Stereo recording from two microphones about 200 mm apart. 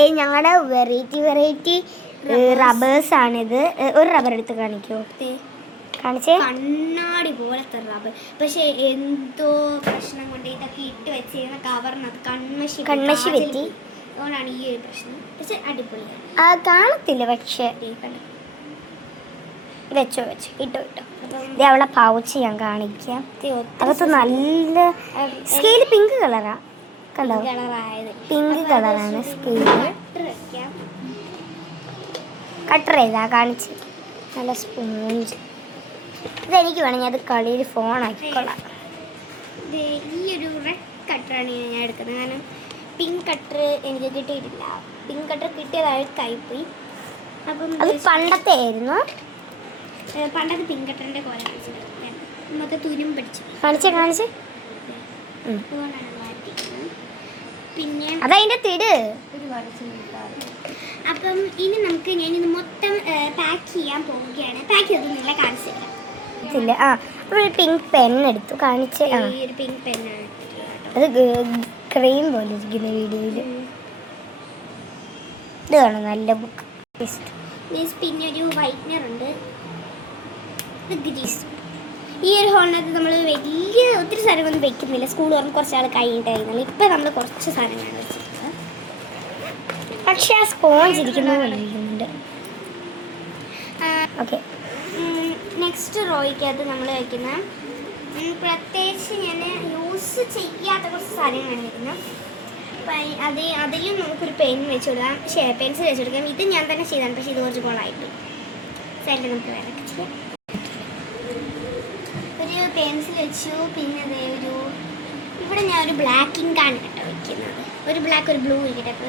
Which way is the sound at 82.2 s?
90° left.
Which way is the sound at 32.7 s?
10° right (ahead or behind).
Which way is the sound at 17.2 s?
Centre (ahead or behind).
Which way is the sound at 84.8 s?
30° left (ahead or behind).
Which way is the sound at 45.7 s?
25° left (ahead or behind).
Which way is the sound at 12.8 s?
Centre (ahead or behind).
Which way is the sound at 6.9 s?
60° left (ahead or behind).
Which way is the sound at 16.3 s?
15° left (ahead or behind).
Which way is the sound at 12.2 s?
45° left (ahead or behind).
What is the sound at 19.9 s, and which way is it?
A woman's voice, centre (ahead or behind).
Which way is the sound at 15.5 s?
55° left (ahead or behind).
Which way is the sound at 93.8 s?
45° left (ahead or behind).